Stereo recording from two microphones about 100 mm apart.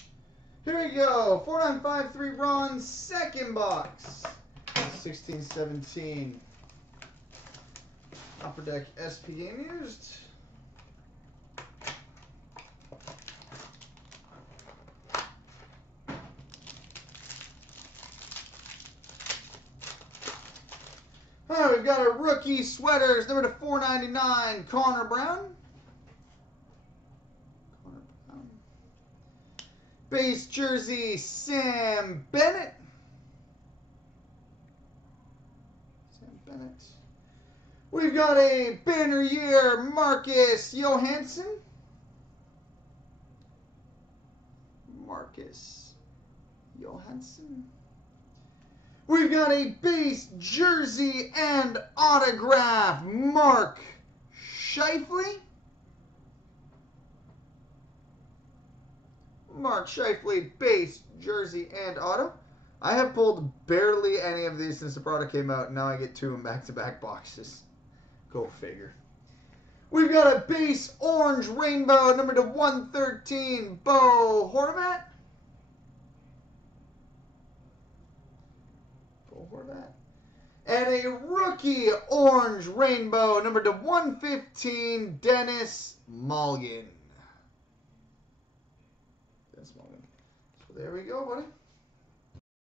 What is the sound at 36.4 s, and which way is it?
Speech, 40° left (ahead or behind).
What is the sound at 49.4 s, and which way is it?
A woman's voice, 35° left (ahead or behind).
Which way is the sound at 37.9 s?
30° left (ahead or behind).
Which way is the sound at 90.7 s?
35° left (ahead or behind).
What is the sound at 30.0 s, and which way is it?
Speech, 35° left (ahead or behind).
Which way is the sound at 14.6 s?
30° left (ahead or behind).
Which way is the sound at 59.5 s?
35° left (ahead or behind).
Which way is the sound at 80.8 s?
35° left (ahead or behind).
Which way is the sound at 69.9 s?
30° left (ahead or behind).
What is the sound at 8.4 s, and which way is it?
Speech, 30° left (ahead or behind).